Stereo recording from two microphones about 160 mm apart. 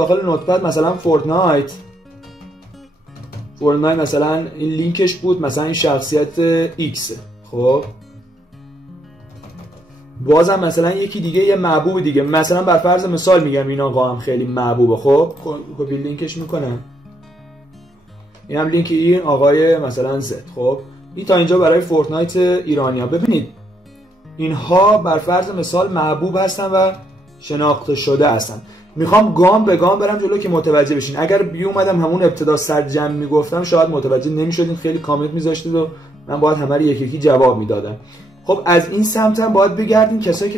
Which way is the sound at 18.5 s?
25° left (ahead or behind).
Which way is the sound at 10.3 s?
25° left (ahead or behind).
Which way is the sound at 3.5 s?
25° left (ahead or behind).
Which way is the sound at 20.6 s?
30° left (ahead or behind).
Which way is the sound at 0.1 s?
25° left (ahead or behind).